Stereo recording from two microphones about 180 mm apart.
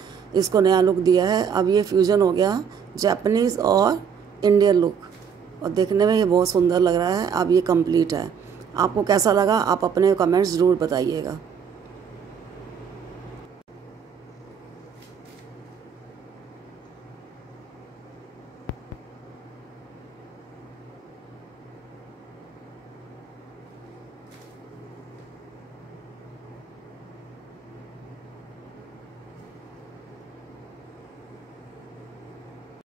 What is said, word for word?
इसको नया लुक दिया है। अब ये फ्यूजन हो गया जापानीज़ और इंडियन लुक, और देखने में ये बहुत सुंदर लग रहा है। अब ये कंप्लीट है। आपको कैसा लगा आप अपने कमेंट्स ज़रूर बताइएगा।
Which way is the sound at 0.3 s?
20° right (ahead or behind).